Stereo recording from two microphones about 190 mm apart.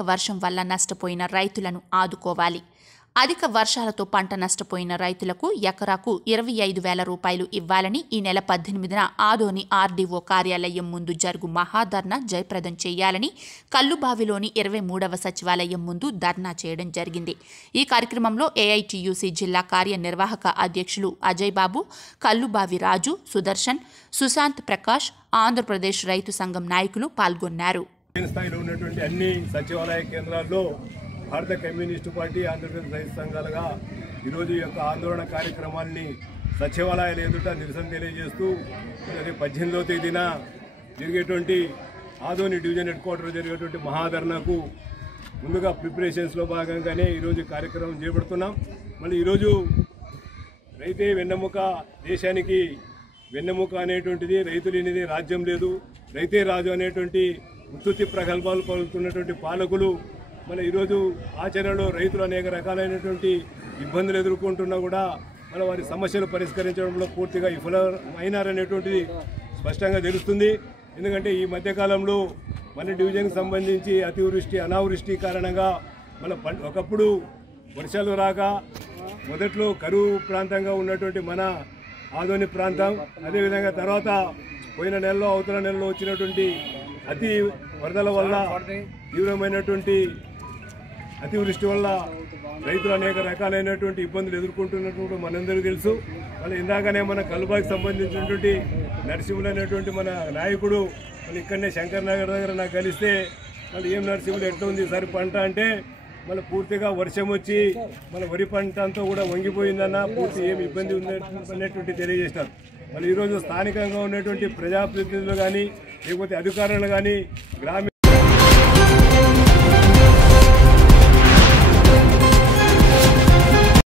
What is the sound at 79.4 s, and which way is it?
A man's voice, 20° left (ahead or behind).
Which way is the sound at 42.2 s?
5° right (ahead or behind).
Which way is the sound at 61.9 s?
Centre (ahead or behind).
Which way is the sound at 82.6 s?
15° left (ahead or behind).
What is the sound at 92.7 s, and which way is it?
A man's voice, 10° left (ahead or behind).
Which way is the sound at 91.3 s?
25° left (ahead or behind).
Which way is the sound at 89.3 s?
15° left (ahead or behind).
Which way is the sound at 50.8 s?
5° right (ahead or behind).